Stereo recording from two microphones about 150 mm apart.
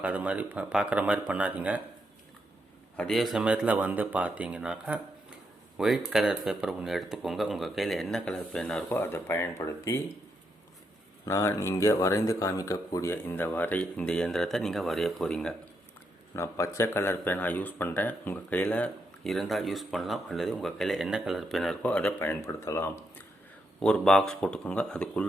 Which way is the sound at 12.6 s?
20° left (ahead or behind).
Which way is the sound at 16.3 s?
20° left (ahead or behind).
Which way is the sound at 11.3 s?
20° left (ahead or behind).